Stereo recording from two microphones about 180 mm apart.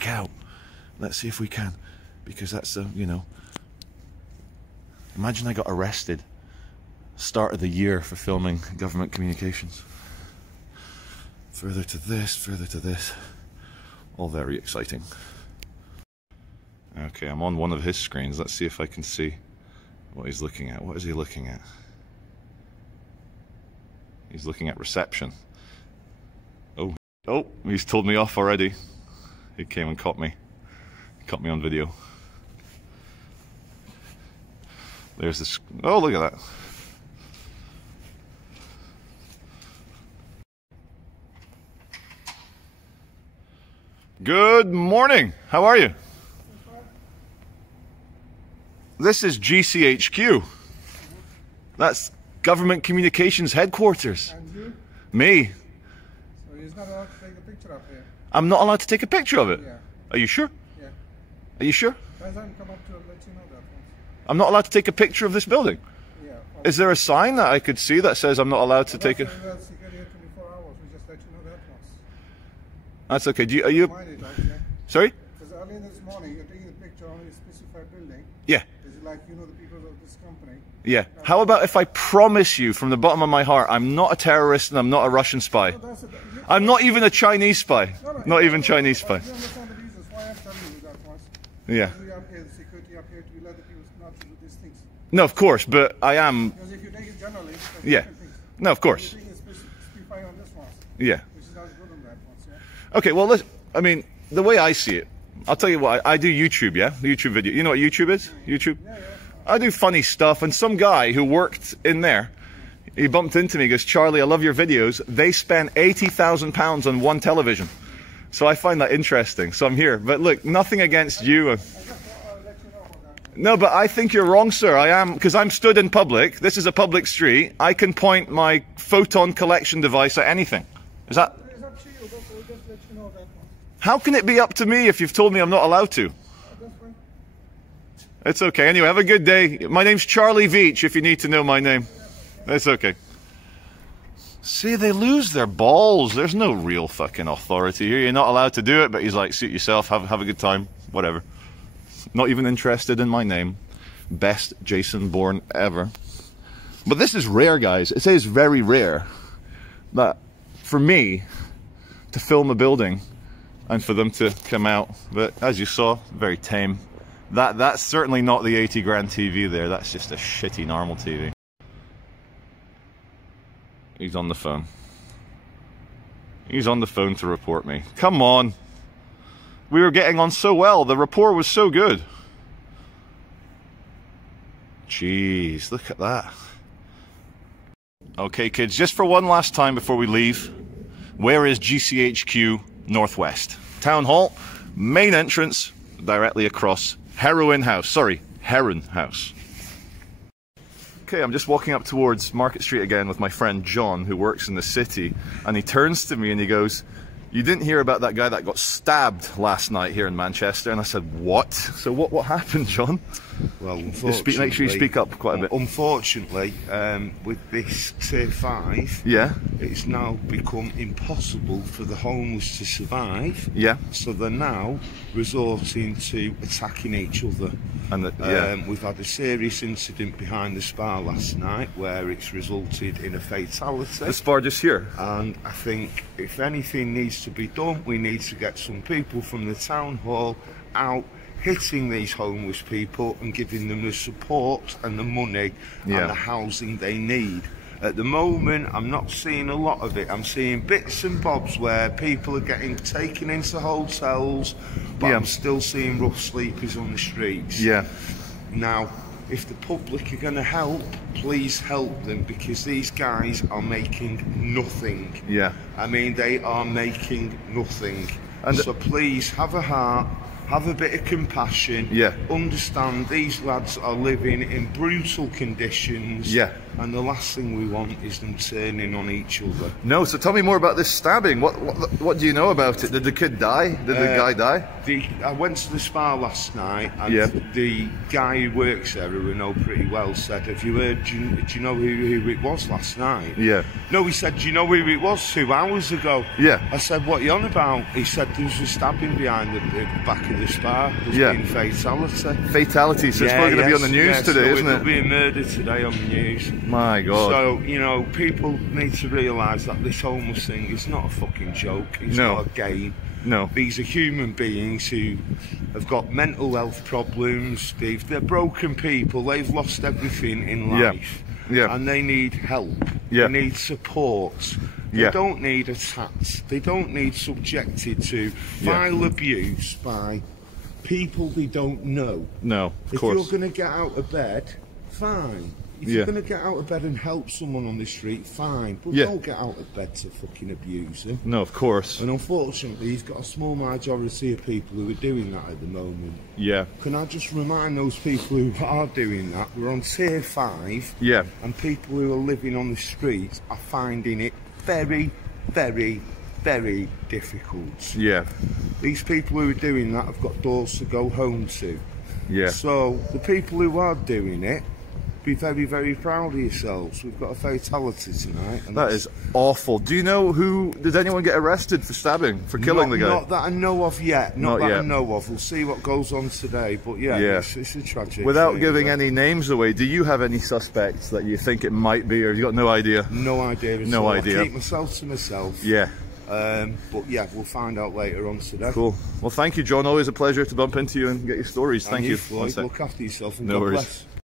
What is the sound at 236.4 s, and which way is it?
Speech, 40° right (ahead or behind).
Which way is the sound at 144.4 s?
5° left (ahead or behind).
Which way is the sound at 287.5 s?
55° right (ahead or behind).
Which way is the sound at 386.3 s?
45° right (ahead or behind).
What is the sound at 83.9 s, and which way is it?
Speech, 30° left (ahead or behind).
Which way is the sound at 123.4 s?
15° left (ahead or behind).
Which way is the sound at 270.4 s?
45° right (ahead or behind).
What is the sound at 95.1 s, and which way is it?
A man's voice, 20° left (ahead or behind).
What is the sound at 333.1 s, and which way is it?
Speech, 50° right (ahead or behind).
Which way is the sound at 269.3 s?
30° right (ahead or behind).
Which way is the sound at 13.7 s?
10° left (ahead or behind).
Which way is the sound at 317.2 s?
50° right (ahead or behind).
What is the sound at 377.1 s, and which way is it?
Speech, 10° right (ahead or behind).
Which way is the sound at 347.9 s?
45° right (ahead or behind).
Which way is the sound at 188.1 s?
5° left (ahead or behind).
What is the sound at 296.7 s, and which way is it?
Speech, 60° right (ahead or behind).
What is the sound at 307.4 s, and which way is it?
Speech, 50° right (ahead or behind).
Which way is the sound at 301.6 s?
50° right (ahead or behind).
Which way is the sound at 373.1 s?
45° right (ahead or behind).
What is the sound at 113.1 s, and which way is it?
A man's voice, 15° left (ahead or behind).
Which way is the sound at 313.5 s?
55° right (ahead or behind).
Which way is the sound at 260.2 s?
50° right (ahead or behind).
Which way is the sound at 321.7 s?
55° right (ahead or behind).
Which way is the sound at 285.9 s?
50° right (ahead or behind).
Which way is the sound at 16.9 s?
5° left (ahead or behind).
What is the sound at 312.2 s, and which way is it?
Speech, 20° right (ahead or behind).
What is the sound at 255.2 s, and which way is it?
A man's voice, 50° right (ahead or behind).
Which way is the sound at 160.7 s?
15° left (ahead or behind).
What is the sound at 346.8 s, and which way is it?
Speech, 45° right (ahead or behind).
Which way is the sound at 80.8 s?
15° left (ahead or behind).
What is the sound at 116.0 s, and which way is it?
Speech, 15° left (ahead or behind).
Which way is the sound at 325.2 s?
55° right (ahead or behind).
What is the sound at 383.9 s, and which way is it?
Speech, 15° right (ahead or behind).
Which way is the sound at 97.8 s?
15° left (ahead or behind).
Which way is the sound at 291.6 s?
50° right (ahead or behind).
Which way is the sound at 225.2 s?
60° right (ahead or behind).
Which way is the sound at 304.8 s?
45° right (ahead or behind).